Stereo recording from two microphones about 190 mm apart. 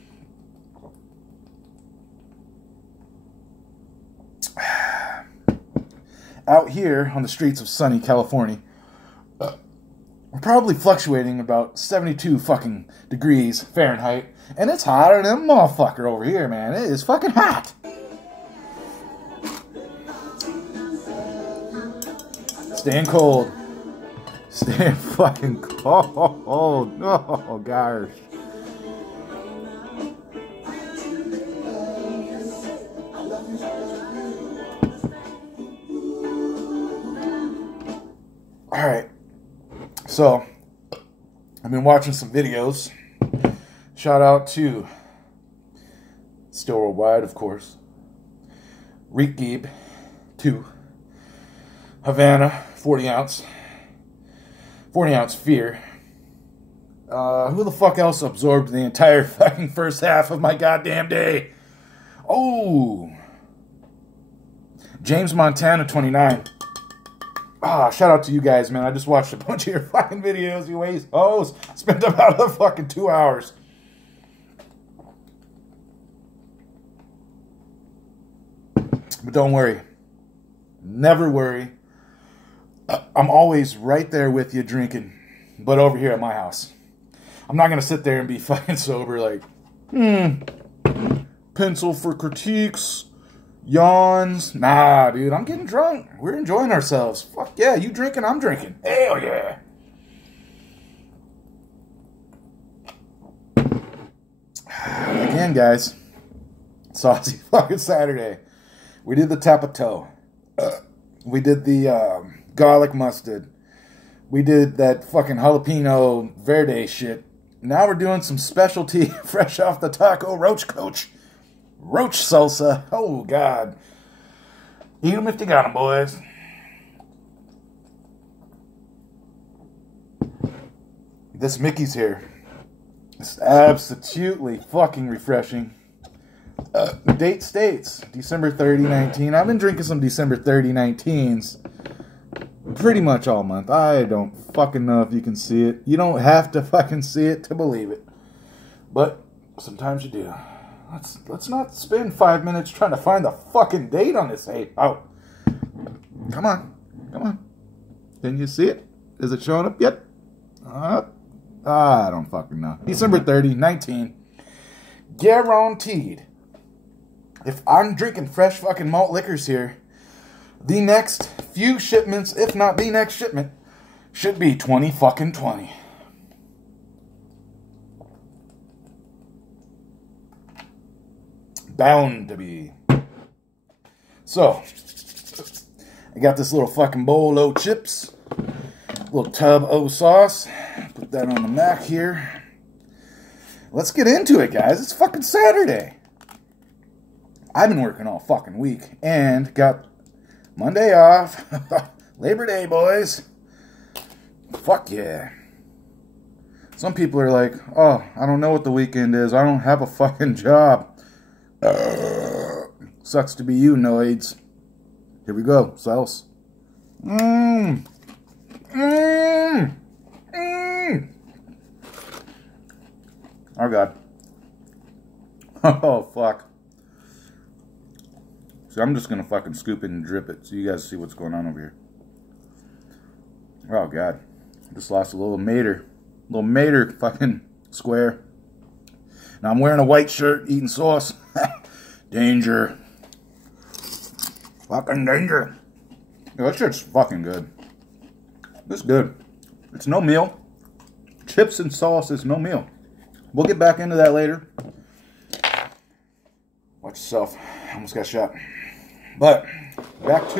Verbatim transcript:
Out here on the streets of sunny California, uh, we're probably fluctuating about seventy-two fucking degrees Fahrenheit, and it's hotter than a motherfucker over here, man. It is fucking hot. Staying cold. Staying fucking cold. Oh, gosh. Alright, so I've been watching some videos. Shout out to Still Worldwide, of course. Reek Gabe, two. Havana, forty ounce. forty ounce Fear. Uh, who the fuck else absorbed the entire fucking first half of my goddamn day? Oh! James Montana, twenty-nine. Ah, oh, shout out to you guys, man. I just watched a bunch of your fucking videos. You waste hoes. Spent about the fucking two hours. But don't worry. Never worry. I'm always right there with you drinking. But over here at my house. I'm not going to sit there and be fucking sober like, hmm, pencil for critiques. Yawns. Nah, dude, I'm getting drunk. We're enjoying ourselves. Fuck yeah, you drinking, I'm drinking. Hell yeah. Again, guys, saucy fucking Saturday. We did the Tapatio. Uh, we did the um, garlic mustard. We did that fucking jalapeno verde shit. Now we're doing some specialty fresh off the taco roach coach. Roach salsa. Oh, God. Eat them if you got them, boys. This Mickey's here. It's absolutely fucking refreshing. Uh, date states December thirtieth, nineteen. I've been drinking some December thirtieth, nineteens pretty much all month. I don't fucking know if you can see it. You don't have to fucking see it to believe it. But sometimes you do. Let's, let's not spend five minutes trying to find the fucking date on this. Hey, oh. Come on. Come on. Can you see it? Is it showing up yet? Uh, I don't fucking know. December thirtieth, nineteen. Guaranteed. If I'm drinking fresh fucking malt liquors here, the next few shipments, if not the next shipment, should be twenty fucking twenty. Bound to be. So, I got this little fucking bowl of chips. Little tub of sauce. Put that on the Mac here. Let's get into it, guys. It's fucking Saturday. I've been working all fucking week. And got Monday off. Labor Day, boys. Fuck yeah. Some people are like, oh, I don't know what the weekend is. I don't have a fucking job. Uh, sucks to be you, noids. Here we go. Sauce. Mmm. Mmm. Mmm. Oh, God. Oh, fuck. So I'm just going to fucking scoop it and drip it so you guys see what's going on over here. Oh, God. Just lost a little mater. Little mater fucking square. Now I'm wearing a white shirt, eating sauce. Danger. Fucking danger. Yeah, that shit's fucking good. It's good. It's no meal. Chips and sauce is no meal. We'll get back into that later. Watch yourself. Almost got shot. But, back to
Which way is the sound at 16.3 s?
15° right (ahead or behind).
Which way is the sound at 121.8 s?
Centre (ahead or behind).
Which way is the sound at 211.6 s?
Centre (ahead or behind).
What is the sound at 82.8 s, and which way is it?
A man's voice, centre (ahead or behind).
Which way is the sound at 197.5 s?
Centre (ahead or behind).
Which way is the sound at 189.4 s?
10° right (ahead or behind).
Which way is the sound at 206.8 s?
5° left (ahead or behind).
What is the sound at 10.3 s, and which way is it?
Speech, centre (ahead or behind).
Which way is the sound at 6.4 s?
15° right (ahead or behind).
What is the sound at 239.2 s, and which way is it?
Speech, 5° left (ahead or behind).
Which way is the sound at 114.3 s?
5° right (ahead or behind).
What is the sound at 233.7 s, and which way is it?
Speech, 10° left (ahead or behind).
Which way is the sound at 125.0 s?
5° right (ahead or behind).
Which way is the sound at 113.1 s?
20° right (ahead or behind).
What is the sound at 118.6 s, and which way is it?
Speech, 5° right (ahead or behind).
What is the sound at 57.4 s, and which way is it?
Speech, centre (ahead or behind).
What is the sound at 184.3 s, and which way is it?
Speech, 5° right (ahead or behind).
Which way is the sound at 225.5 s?
5° left (ahead or behind).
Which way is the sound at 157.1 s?
5° left (ahead or behind).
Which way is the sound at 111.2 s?
Centre (ahead or behind).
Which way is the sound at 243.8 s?
Centre (ahead or behind).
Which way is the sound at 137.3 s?
5° right (ahead or behind).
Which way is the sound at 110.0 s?
Centre (ahead or behind).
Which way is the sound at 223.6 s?
5° left (ahead or behind).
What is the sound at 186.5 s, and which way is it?
Speech, centre (ahead or behind).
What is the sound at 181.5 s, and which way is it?
Speech, 5° right (ahead or behind).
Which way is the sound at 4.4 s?
5° left (ahead or behind).